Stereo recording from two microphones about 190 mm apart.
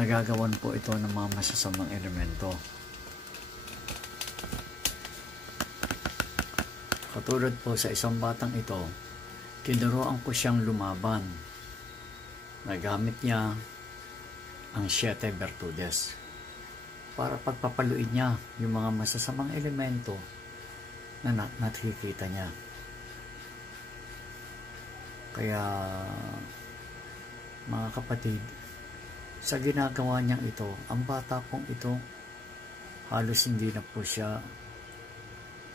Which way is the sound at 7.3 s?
Centre (ahead or behind).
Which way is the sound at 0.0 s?
Centre (ahead or behind).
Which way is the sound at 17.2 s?
15° right (ahead or behind).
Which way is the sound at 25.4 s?
15° right (ahead or behind).